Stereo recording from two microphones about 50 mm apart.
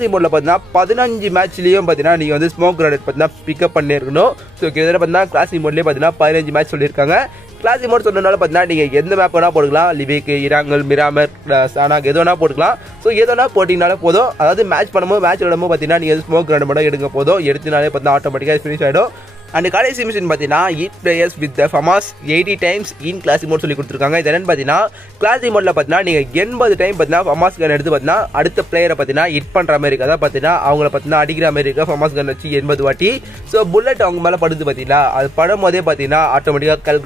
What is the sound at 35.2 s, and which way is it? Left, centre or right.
Speech, right.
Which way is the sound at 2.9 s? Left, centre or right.
Right.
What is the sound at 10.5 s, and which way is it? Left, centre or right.
Speech, right.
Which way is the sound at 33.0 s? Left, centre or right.
Right.